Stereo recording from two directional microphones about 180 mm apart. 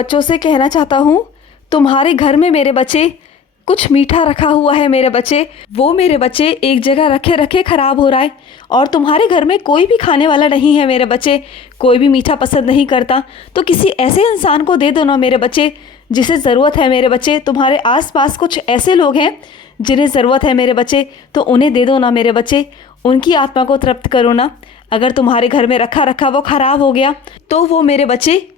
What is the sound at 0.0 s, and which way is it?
A woman's voice, 25° left (ahead or behind).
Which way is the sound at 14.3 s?
30° left (ahead or behind).